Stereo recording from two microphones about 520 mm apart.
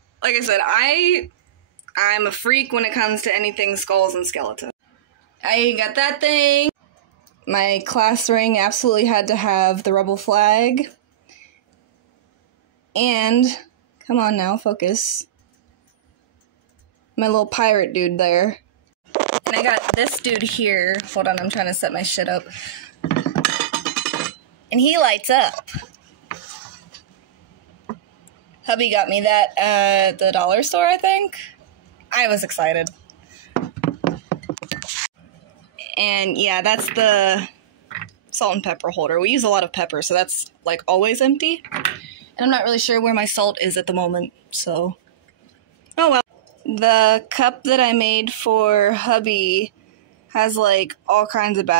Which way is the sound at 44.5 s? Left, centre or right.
Left.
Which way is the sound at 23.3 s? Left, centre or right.
Left.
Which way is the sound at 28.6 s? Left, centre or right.
Left.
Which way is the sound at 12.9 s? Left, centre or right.
Left.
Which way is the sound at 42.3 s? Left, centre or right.
Left.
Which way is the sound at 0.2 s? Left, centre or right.
Left.